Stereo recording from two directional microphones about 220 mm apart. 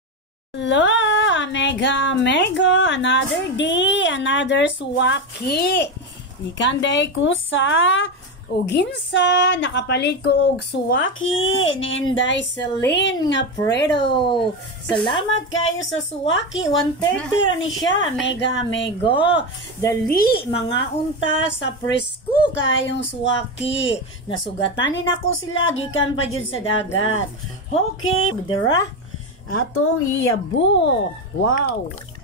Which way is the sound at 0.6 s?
55° left (ahead or behind).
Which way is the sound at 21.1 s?
55° left (ahead or behind).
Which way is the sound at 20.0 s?
40° left (ahead or behind).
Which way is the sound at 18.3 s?
55° left (ahead or behind).